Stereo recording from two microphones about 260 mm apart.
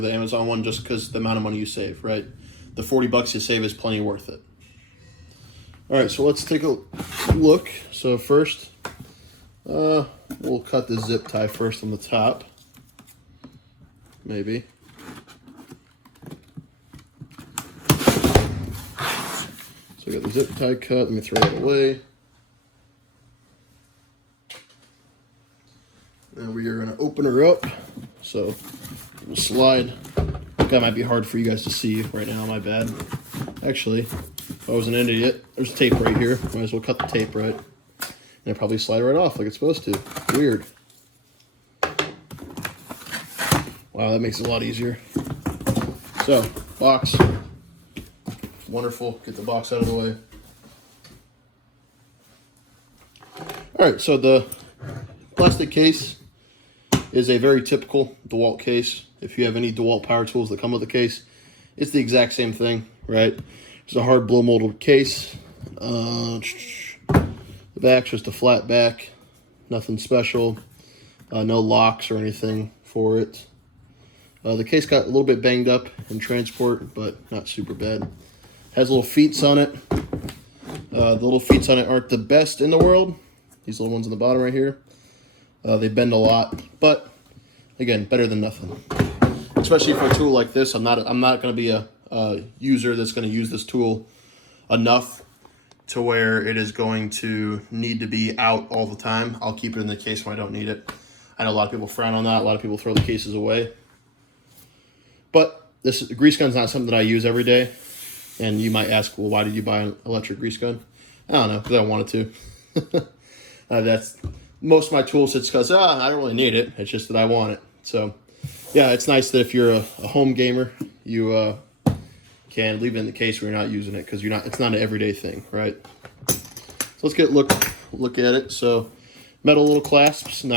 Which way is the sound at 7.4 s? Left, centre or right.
Right.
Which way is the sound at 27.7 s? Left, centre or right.
Right.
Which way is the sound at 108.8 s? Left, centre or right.
Right.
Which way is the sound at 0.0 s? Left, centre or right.
Right.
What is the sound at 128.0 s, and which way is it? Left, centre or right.
Speech, centre.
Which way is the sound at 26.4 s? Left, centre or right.
Centre.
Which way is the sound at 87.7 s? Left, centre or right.
Right.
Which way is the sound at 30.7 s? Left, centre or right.
Right.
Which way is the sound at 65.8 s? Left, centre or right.
Right.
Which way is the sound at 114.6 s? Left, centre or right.
Right.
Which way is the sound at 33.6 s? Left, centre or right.
Right.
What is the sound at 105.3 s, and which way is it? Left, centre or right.
Speech, right.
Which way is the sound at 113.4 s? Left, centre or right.
Right.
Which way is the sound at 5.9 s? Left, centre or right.
Right.